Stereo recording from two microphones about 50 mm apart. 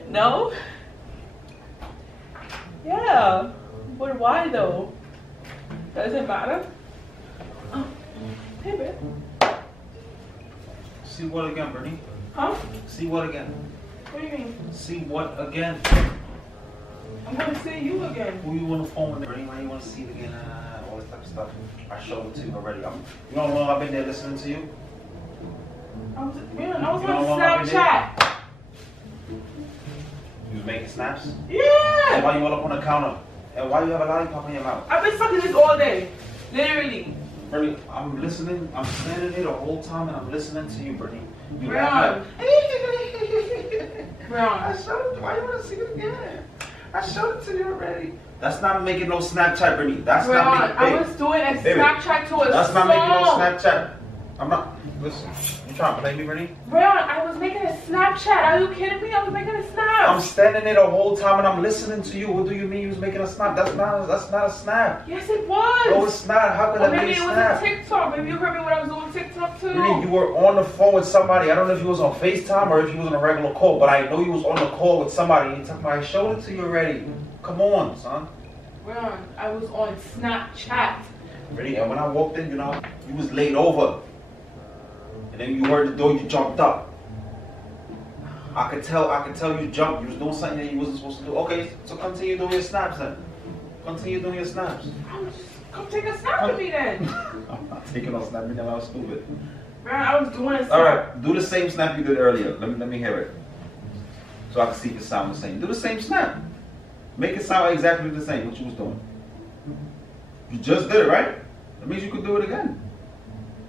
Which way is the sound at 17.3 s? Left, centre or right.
Centre.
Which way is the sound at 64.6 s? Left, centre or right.
Centre.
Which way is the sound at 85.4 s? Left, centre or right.
Centre.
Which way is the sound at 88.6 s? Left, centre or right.
Centre.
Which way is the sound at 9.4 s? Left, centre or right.
Centre.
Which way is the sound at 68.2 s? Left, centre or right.
Centre.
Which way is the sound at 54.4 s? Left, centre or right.
Centre.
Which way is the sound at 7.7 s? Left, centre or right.
Centre.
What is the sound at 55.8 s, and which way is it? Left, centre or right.
A woman's voice, centre.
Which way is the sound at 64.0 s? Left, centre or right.
Left.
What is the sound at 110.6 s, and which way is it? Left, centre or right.
A man's voice, centre.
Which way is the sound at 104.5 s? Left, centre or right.
Centre.